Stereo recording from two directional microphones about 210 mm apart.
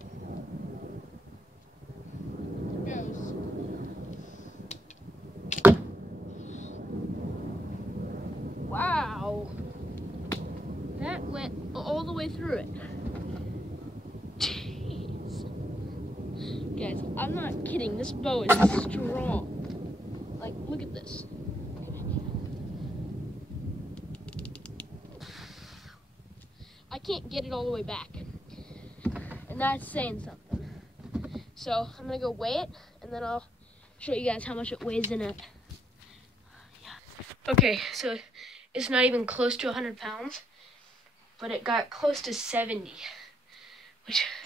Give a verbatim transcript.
Wow, that went all the way through it. Jeez. Guys, I'm not kidding, this bow is strong. Like, look at this. I can't get it all the way back. And that's saying something. So, I'm gonna go weigh it, and then I'll show you guys how much it weighs in it. Yeah. Okay, so it's not even close to one hundred pounds, but it got close to seventy, which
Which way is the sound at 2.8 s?
35° left (ahead or behind).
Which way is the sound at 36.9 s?
Centre (ahead or behind).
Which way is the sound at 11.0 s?
5° right (ahead or behind).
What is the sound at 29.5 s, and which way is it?
Speech, 10° left (ahead or behind).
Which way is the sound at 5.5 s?
35° left (ahead or behind).